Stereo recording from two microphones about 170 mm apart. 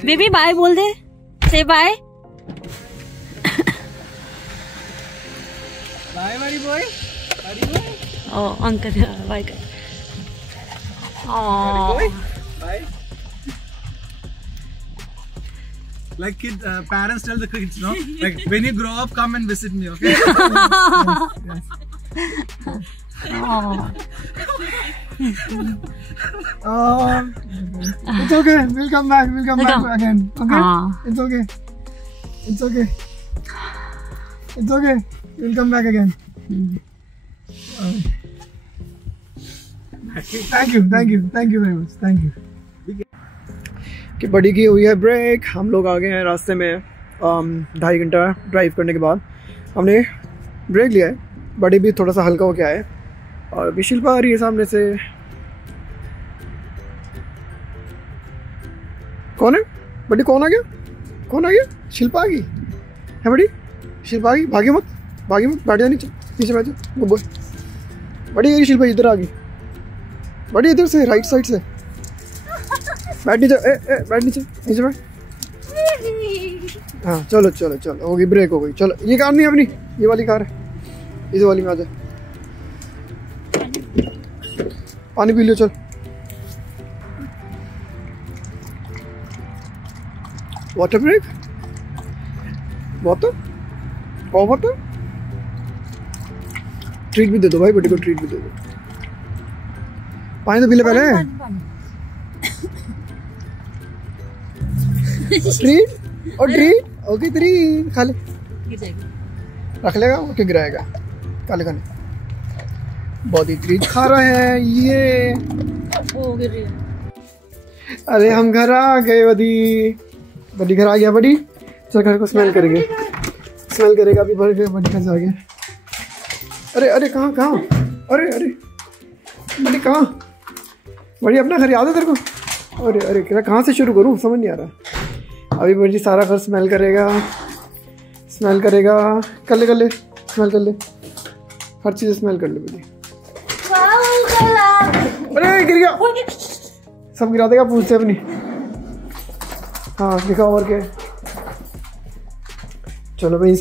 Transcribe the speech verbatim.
Baby bye बोल दे, से bye bye मारी बॉय, मारी बॉय। ओ अंकल बाय कर। ओ bye. Like kids, uh, parents tell the kids, no? Like when you grow up, come and visit me, okay? Yes. Oh. Oh. It's okay. We'll come back. We'll come back again. Okay? Oh. It's okay. It's okay. It's okay. We'll come back again. Uh, thank you. Thank you. Thank you very much. Thank you. कि बड़ी की हुई है break. हम लोग आ गए हैं रास्ते में ढाई घंटा ड्राइव करने के बाद हमने ब्रेक लिया है। बड़ी भी थोड़ा सा हल्का हो गया है और अभी शिल्पा आ रही है सामने से। कौन है बड़ी? कौन आ गया? कौन आ गया? शिल्पा आ गई है बड़ी। शिल्पा आ गई। भागी मत, भागी मत, बैठ जा नीचे, नीचे बैठ जा। Good boy. बड़ी गई शिल्पा, इधर आ गई। बड़ी इधर से, राइट साइड से बैठ नीचे। ए ए बैठ नीचे, नीचे बैठ। हाँ चलो चलो चलो, हो गई ब्रेक, हो गई। चलो ये कार नहीं अपनी, ये वाली कार है, इस वाली में आ जा। पानी पी लियो चल। वाटर ब्रेक, वाटर और वाटर। ट्रीट भी दे दो भाई, बड़ी को ट्रीट भी दे दो। पानी तो पी ले पहले। ट्रीट और ट्रीट। ओके ट्रीट खा ले, रख लेगा ओके, गिराएगा काले खाने। बहुत ही ट्रीट खा रहे हैं ये। ओ गिर रही है। अरे हम घर आ गए। बड़ी बड़ी घर आ गया। बड़ी चल घर को स्मेल करेंगे, स्मेल करेगा अभी। बड़ी बड़ी घर आ गया। अरे अरे कहाँ कहाँ? अरे अरे बड़ी कहाँ? बड़ी अपना घर याद है तेरे को? अरे अरे क्या, कहाँ से शुरू करूँ समझ नहीं आ रहा। अभी बड़ी सारा घर स्मेल करेगा, स्मेल करेगा। कर ले कर ले, स्मेल कर ले, हर चीज़ स्मेल कर ले बड़ी। अरे गिर गया, सब गिरा देगा पूछ से अपनी। हाँ दिखाओ और क्या। चलो भाई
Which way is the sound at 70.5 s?
5° right (ahead or behind).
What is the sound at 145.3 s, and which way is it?
Speech, 10° left (ahead or behind).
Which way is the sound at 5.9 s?
60° left (ahead or behind).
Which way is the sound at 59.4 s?
10° left (ahead or behind).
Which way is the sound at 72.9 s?
Centre (ahead or behind).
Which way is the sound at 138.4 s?
Centre (ahead or behind).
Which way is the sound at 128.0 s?
5° left (ahead or behind).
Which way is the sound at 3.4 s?
5° left (ahead or behind).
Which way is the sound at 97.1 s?
Centre (ahead or behind).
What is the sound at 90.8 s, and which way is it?
Speech, centre (ahead or behind).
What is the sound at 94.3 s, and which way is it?
Speech, 10° left (ahead or behind).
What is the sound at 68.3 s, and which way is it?
Speech, centre (ahead or behind).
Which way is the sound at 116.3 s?
75° right (ahead or behind).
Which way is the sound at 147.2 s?
10° left (ahead or behind).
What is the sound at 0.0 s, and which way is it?
Speech, 10° left (ahead or behind).